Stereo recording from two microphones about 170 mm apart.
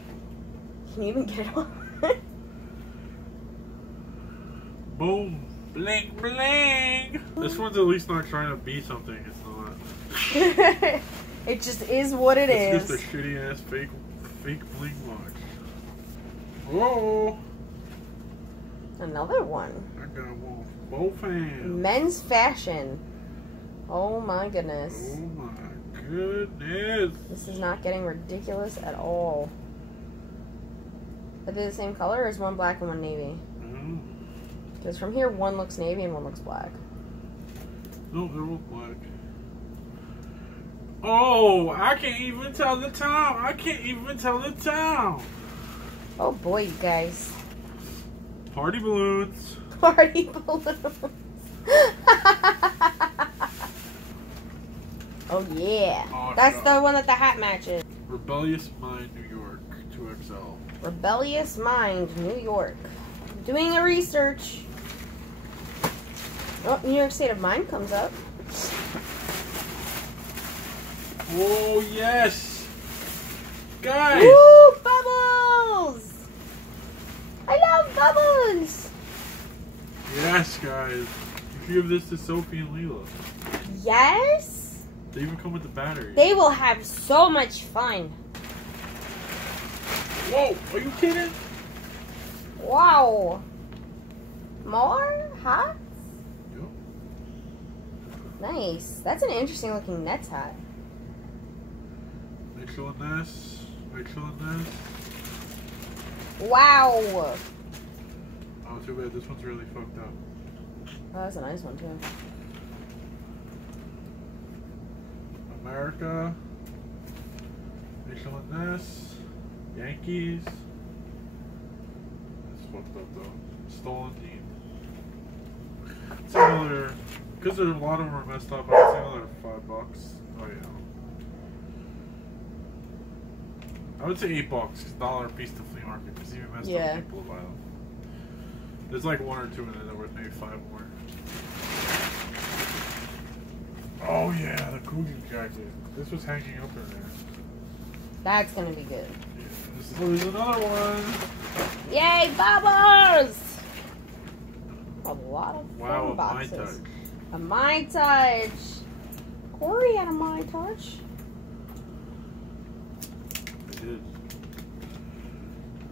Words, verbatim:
Can you even get it on? Boom. Bling, bling. This one's at least not trying to be something. It's not. It just is what it it's is. It's just a shitty ass fake, fake bling watch. Whoa. Another one. I got one. Both hands. Men's fashion. Oh my goodness. Oh my goodness. This is not getting ridiculous at all. Are they the same color or is one black and one navy? Because from here, one looks navy and one looks black. No, they're both black. Oh, I can't even tell the time. I can't even tell the time. Oh boy, you guys. Party balloons. Party balloons. Oh yeah. Oh, that's God. The one that the hat matches. Rebellious Mind New York two X L. Rebellious Mind New York. Doing the research. Oh, New York State of Mind comes up. Oh, yes. Guys. Woo, bubbles. I love bubbles. Yes, guys. You should give this to Sophie and Leela. Yes. They even come with the battery. They will have so much fun. Whoa, are you kidding? Wow. More hats? Yep. Nice. That's an interesting looking Nets hat. Mitchell and Ness. Mitchell and Ness. Wow. Oh, too bad. This one's really fucked up. Oh, that's a nice one, too. America. Mitchell and Ness. Yankees. Fucked up though. Stolen team. It's another, because a lot of them are messed up. I'd say another five bucks. Oh yeah. I would say eight bucks. Because dollar a piece to flea market. Because even messed yeah. up people will buy them. There's like one or two in there that worth maybe five more. Oh yeah, the Cougar jacket. This was hanging up in there. That's gonna be good. Yeah, this is another one. Yay, bubbles! A lot of wow, fun boxes. My touch. A My Touch. Corey had a My Touch. I did.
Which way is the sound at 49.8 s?
25° left (ahead or behind).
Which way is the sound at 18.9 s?
25° left (ahead or behind).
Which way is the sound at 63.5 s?
25° left (ahead or behind).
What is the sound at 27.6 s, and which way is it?
A woman's voice, 25° left (ahead or behind).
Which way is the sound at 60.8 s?
25° left (ahead or behind).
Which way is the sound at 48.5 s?
10° left (ahead or behind).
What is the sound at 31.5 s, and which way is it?
A woman's voice, 25° left (ahead or behind).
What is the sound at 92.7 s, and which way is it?
A woman's voice, 30° left (ahead or behind).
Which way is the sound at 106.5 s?
25° left (ahead or behind).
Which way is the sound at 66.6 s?
30° left (ahead or behind).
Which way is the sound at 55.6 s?
25° left (ahead or behind).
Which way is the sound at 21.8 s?
25° left (ahead or behind).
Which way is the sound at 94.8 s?
25° left (ahead or behind).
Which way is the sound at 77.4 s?
30° left (ahead or behind).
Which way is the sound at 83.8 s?
30° left (ahead or behind).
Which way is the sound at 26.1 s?
5° left (ahead or behind).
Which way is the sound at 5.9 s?
15° left (ahead or behind).